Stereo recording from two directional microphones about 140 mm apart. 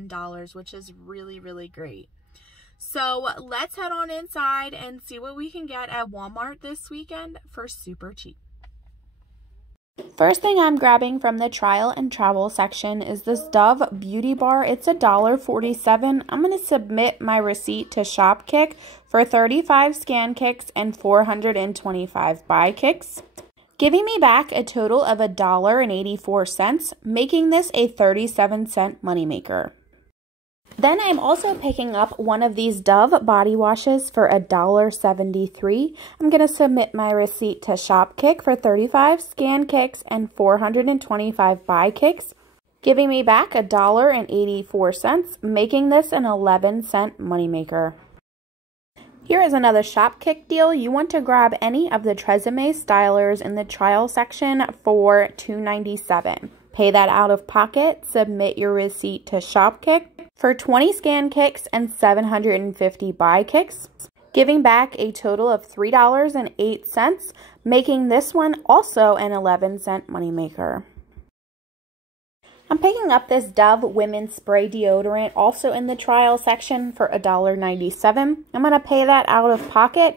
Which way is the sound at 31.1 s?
50° right (ahead or behind).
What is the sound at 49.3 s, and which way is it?
Speech, 25° right (ahead or behind).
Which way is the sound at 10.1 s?
35° right (ahead or behind).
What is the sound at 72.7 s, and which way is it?
Speech, 30° right (ahead or behind).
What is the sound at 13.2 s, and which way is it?
Speech, 25° right (ahead or behind).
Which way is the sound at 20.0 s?
45° right (ahead or behind).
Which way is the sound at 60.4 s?
25° right (ahead or behind).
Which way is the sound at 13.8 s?
50° right (ahead or behind).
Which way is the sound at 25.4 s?
45° right (ahead or behind).